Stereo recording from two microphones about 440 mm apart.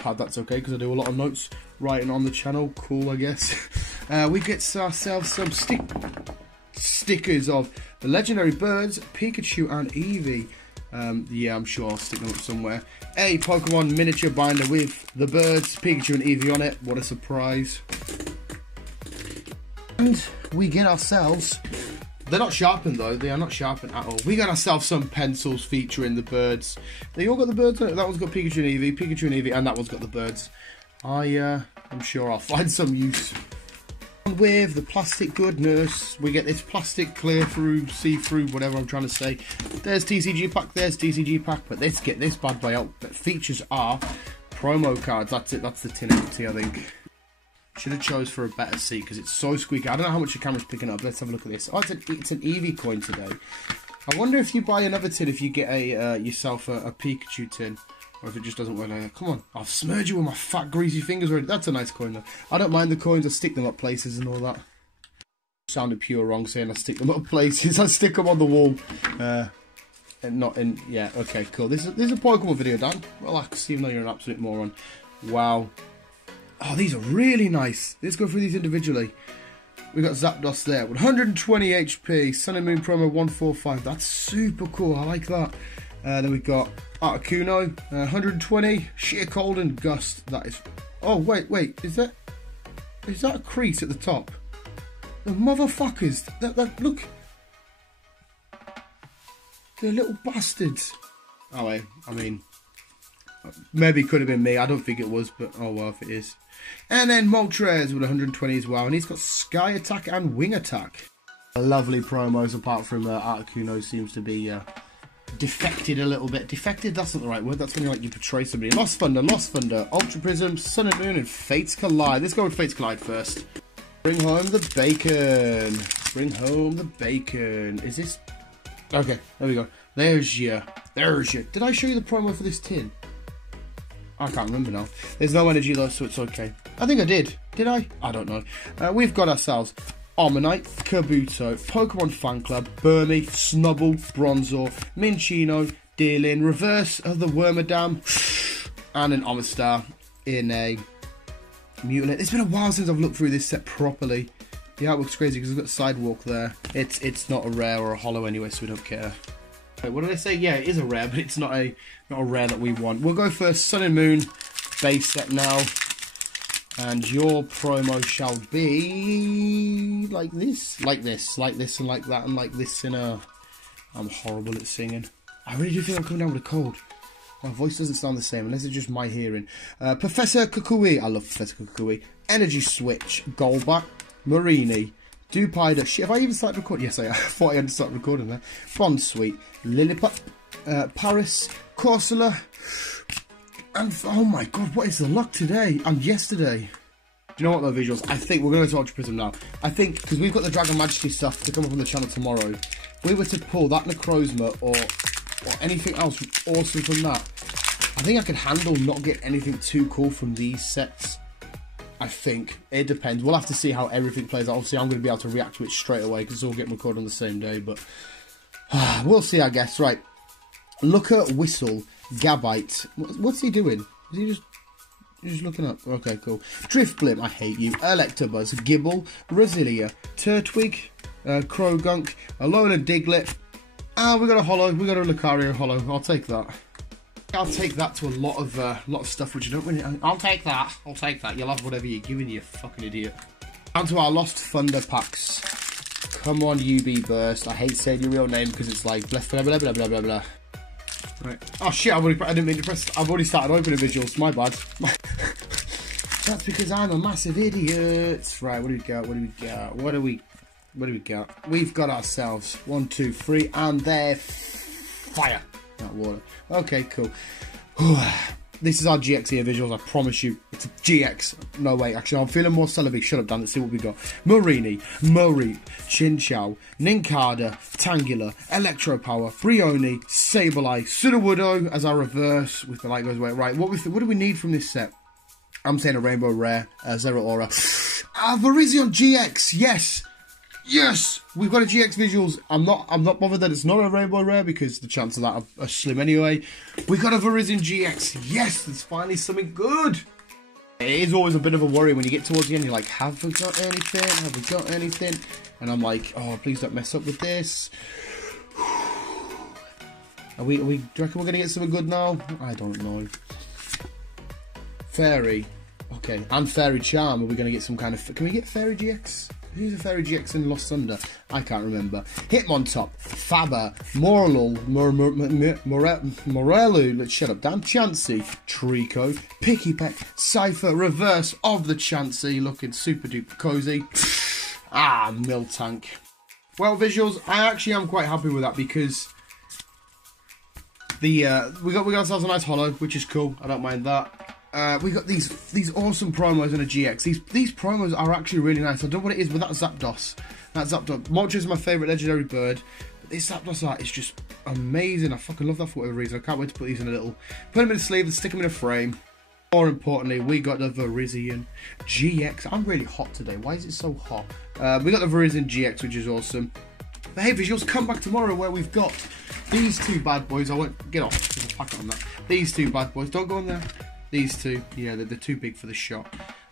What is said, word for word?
but that's okay because I do a lot of notes writing on the channel. Cool, I guess. Uh, we get ourselves some stick stickers of the legendary birds, Pikachu and Eevee. Um, yeah, I'm sure I'll stick them up somewhere. A Pokemon miniature binder with the birds, Pikachu and Eevee on it. What a surprise. And we get ourselves, they're not sharpened though, they are not sharpened at all. We got ourselves some pencils featuring the birds. They all got the birds on it. That one's got Pikachu and Eevee, Pikachu and Eevee, and that one's got the birds. I, uh, I'm sure I'll find some use. With the plastic goodness, we get this plastic clear through, see through, whatever I'm trying to say. There's T C G pack, there's T C G pack, but let's get this bad boy out. But features are promo cards. That's it. That's the tin empty, I think. Should have chose for a better seat because it's so squeaky. I don't know how much the camera's picking up. Let's have a look at this. Oh, it's an, it's an Eevee coin today. I wonder if you buy another tin, if you get a uh, yourself a, a Pikachu tin. Or if it just doesn't work like that. Come on, I've smurred you with my fat greasy fingers already. That's a nice coin though. I don't mind the coins, I stick them up places and all that. Sounded pure wrong saying I stick them up places. I stick them on the wall. Uh, and not in, yeah, okay, cool. This is, this is a Pokemon video, Dan. Relax, even though you're an absolute moron. Wow. Oh, these are really nice. Let's go through these individually. We got Zapdos there, one hundred twenty H P. Sun and Moon promo one forty-five. That's super cool, I like that. Uh, then we've got Articuno, uh, one hundred twenty, Sheer Cold and Gust. That is. Oh wait, wait, is that is that a crease at the top? The motherfuckers! That, that look, they're little bastards. Oh wait, I mean, maybe it could have been me. I don't think it was, but oh well, if it is. And then Moltres with one hundred twenty as well, and he's got Sky Attack and Wing Attack. Lovely promos, apart from uh, Articuno seems to be. Uh, defected a little bit. Defected, that's not the right word. That's when you like you portray somebody. Lost Thunder, Lost Thunder, Ultra Prism, Sun and Moon, and Fates Collide. Let's go with Fates Collide first. Bring home the bacon. Bring home the bacon. Is this? Okay, there we go. There's your. There's your. Did I show you the promo for this tin? I can't remember now. There's no energy though, so it's okay. I think I did. Did I? I don't know. Uh, we've got ourselves Omanyte, Kabuto, Pokemon Fan Club, Burmy, Snubbull, Bronzor, Minccino, Deerlin, reverse of the Wormadam, and an Omastar in a Mutiny. It's been a while since I've looked through this set properly. The artwork's crazy because it's got Sidewalk there. It's it's not a rare or a holo anyway, so we don't care. Wait, what did I say? Yeah, it is a rare, but it's not a not a rare that we want. We'll go for Sun and Moon base set now. And your promo shall be like this, like this, like this, and like that, and like this in a... I'm horrible at singing. I really do think I'm coming down with a cold. My voice doesn't sound the same, unless it's just my hearing. Uh, Professor Kukui, I love Professor Kukui. Energy Switch, Golbat, Marini, Dewpider. Shit, have I even started recording? Yes, I, I thought I had to start recording there. Bonsweet, Lillipup, uh, Paris, Corsola. And oh my god, what is the luck today and yesterday? Do you know what though, visuals? I think we're going to go to Ultra Prism now. I think, because we've got the Dragon Majesty stuff to come up on the channel tomorrow, if we were to pull that Necrozma or, or anything else awesome from that, I think I could handle not get anything too cool from these sets. I think. It depends. We'll have to see how everything plays out. Obviously, I'm going to be able to react to it straight away because it's all getting recorded on the same day, but uh, we'll see, I guess. Right. Looker, Whistle, Gabite. What's he doing? Is he just... Just looking up. Okay, cool. Drifblim, I hate you. Electabuzz, Gibble, Roselia, Turtwig, uh, Krogunk, Alola Diglett. Ah, we got a holo. We got a Lucario holo. I'll take that. I'll take that to a lot of uh, lot of stuff which you don't really. I'll take that. I'll take that. You'll have whatever you're giving, you fucking idiot. On to our Lost Thunder packs. Come on, U B Burst. I hate saying your real name because it's like blah blah blah blah blah blah blah. Right. Oh shit! I've already. I didn't mean to press. I've already started opening visuals. My bad. That's because I'm a massive idiot. Right. What do we got? What do we got? What do we? What do we got? We've got ourselves one, two, three, and they're fire. Not water. Okay, cool. This is our G X here visuals. I promise you, it's a G X. No wait, actually, I'm feeling more Celebi. Shut up, Dan. Let's see what we got. Marini, Moreep, Chinchou, Nincada, Tangela, Electropower, Brioni, Sableye, Sudowoodo as our reverse with the light goes away. Right, what we what do we need from this set? I'm saying a Rainbow Rare, uh, Zeraora. Ah, Virizion G X. Yes, yes, we've got a G X visuals. I'm not I'm not bothered that it's not a Rainbow Rare because the chances of that are, are slim anyway. We got a Virizion G X. Yes, there's finally something good. It is always a bit of a worry when you get towards the end. You're like, have we got anything? Have we got anything? And I'm like, oh, please don't mess up with this. Are we? Are we? Do you reckon we're gonna get something good now? I don't know. Fairy, okay, and Fairy Charm. Are we gonna get some kind of? Can we get Fairy G X? Who's a Fairy G X in Lost Thunder? I can't remember. Hitmontop, Faber, Morlul, Morelu, let's shut up, Dan. Chansey, Trico, Pikipek, Cypher, reverse of the Chansey, looking super duper cozy. Ah, Miltank. Well, visuals, I actually am quite happy with that because the uh, we got we got ourselves a nice holo, which is cool. I don't mind that. Uh, we got these these awesome promos on a G X. These these promos are actually really nice. I don't know what it is, but that Zapdos. That Zapdos. Moltres is my favourite legendary bird. But this Zapdos art is just amazing. I fucking love that for whatever reason. I can't wait to put these in a little... Put them in a sleeve and stick them in a frame. More importantly, we got the Virizion G X. I'm really hot today. Why is it so hot? Uh, we got the Virizion G X, which is awesome. But hey, visuals, come back tomorrow where we've got these two bad boys. I won't... Get off. There's a packet on that. These two bad boys. Don't go on there. These two, yeah, they're, they're too big for the shot.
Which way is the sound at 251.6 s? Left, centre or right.
Centre.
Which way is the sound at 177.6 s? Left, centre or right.
Centre.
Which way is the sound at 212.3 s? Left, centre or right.
Centre.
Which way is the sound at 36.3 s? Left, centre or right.
Centre.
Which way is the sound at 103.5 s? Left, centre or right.
Centre.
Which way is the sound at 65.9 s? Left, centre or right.
Centre.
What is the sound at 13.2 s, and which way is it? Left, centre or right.
Speech, centre.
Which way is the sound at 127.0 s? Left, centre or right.
Centre.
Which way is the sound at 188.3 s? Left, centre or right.
Centre.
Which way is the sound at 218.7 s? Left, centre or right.
Centre.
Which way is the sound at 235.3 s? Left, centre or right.
Centre.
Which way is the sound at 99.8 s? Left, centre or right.
Centre.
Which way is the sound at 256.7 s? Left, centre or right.
Centre.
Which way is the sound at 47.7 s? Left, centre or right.
Centre.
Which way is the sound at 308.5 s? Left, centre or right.
Centre.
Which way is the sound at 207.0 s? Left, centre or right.
Centre.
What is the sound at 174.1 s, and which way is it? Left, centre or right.
Speech, centre.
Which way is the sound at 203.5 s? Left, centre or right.
Centre.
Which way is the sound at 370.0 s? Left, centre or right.
Centre.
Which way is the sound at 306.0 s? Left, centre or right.
Centre.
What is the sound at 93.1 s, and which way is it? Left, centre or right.
Speech, centre.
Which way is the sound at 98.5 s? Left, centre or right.
Centre.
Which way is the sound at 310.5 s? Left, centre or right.
Centre.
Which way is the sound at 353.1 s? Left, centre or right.
Centre.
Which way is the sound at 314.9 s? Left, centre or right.
Centre.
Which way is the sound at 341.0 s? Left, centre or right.
Centre.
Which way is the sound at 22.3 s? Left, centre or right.
Centre.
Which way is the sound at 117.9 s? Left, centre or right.
Centre.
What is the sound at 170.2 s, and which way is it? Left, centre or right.
Speech, centre.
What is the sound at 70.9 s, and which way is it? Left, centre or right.
Speech, centre.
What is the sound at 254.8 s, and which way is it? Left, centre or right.
Dog, centre.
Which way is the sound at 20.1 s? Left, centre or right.
Centre.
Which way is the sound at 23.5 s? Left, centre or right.
Centre.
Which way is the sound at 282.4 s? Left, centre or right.
Centre.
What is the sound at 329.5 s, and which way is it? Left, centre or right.
Speech, centre.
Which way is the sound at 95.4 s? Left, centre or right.
Centre.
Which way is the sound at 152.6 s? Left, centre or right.
Centre.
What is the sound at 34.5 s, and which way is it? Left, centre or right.
Speech, centre.